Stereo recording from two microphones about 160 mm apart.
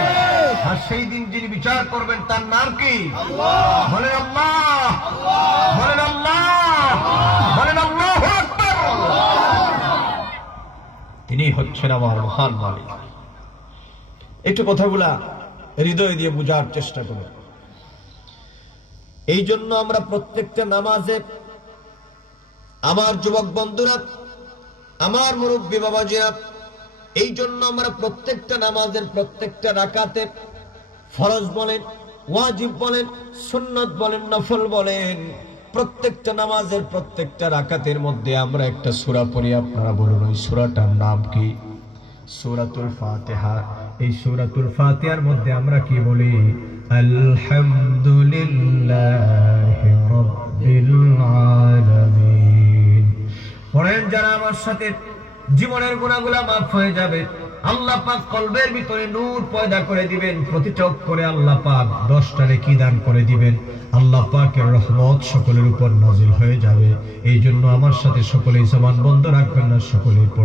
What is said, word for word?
আর সেই দিন যিনি বিচার করবেন তার নাম কি? বলেন আল্লাহ, বলেন আল্লাহ, বলেন আল্লাহু আকবার। তিনি হচ্ছেন আমার মহান মালিক। একটু কথাগুলা হৃদয় দিয়ে বোঝার চেষ্টা করুন। এই জন্য আমরা প্রত্যেকটা নামাজে, আমার যুবক বন্ধুরা, আমার মুরব্বী বাবাজিরা, এই জন্য আমরা প্রত্যেকটা নামাজের প্রত্যেকটা রাকাতে, ফরজ বলেন, ওয়াজিব বলেন, সুন্নাত বলেন, নফল বলেন, প্রত্যেকটা নামাজের প্রত্যেকটা রাকাতের মধ্যে আমরা একটা সূরা পড়ি। আপনারা বলুন ওই সূরাটার নাম কি? সূরাতুল ফাতিহা। এই সূরাতুল ফাতিহার মধ্যে আমরা কি বলি? আলহামদুলিল্লাহি রাব্বিল আলামিন। পড়েন যারা আমার সাথে, জীবনের গুনাহগুলো মাফ হয়ে যাবে। আল্লাহ পাক কলবের ভিতরে নূর পয়দা করে দিবেন। প্রতিটা অক্ষরে আল্লাহ পাক দশটা নেকি দান করে দিবেন। আল্লাহ পাকের রহমত সকলের উপর নাজিল হয়ে যাবে। এই জন্য আমার সাথে সকলেই জবান বন্ধ রাখবেন না, সকলেই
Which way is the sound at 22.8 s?
60° left (ahead or behind).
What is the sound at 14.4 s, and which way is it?
A man's voice, 50° left (ahead or behind).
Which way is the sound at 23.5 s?
65° left (ahead or behind).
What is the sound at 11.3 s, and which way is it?
A man's voice, 45° left (ahead or behind).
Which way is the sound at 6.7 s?
Centre (ahead or behind).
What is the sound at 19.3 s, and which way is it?
A man's voice, 50° left (ahead or behind).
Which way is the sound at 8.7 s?
30° left (ahead or behind).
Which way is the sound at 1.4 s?
10° right (ahead or behind).